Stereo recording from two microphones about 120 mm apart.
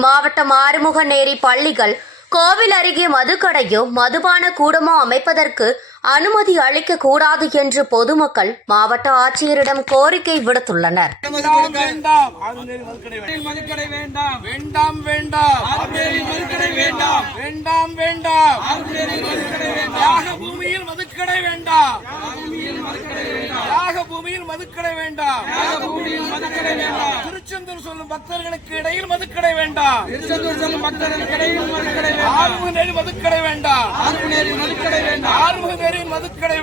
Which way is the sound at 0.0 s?
30° right (ahead or behind).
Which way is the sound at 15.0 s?
5° left (ahead or behind).